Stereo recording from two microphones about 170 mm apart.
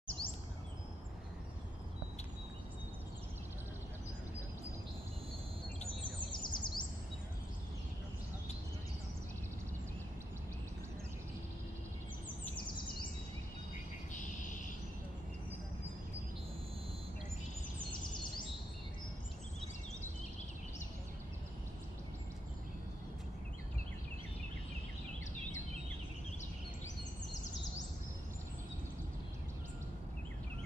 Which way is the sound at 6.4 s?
25° left (ahead or behind).